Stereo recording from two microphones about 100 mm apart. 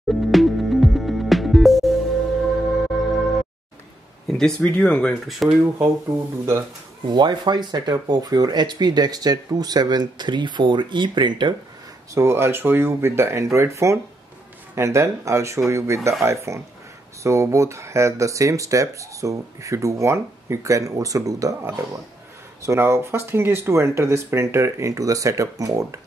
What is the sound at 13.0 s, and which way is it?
Speech, 25° right (ahead or behind).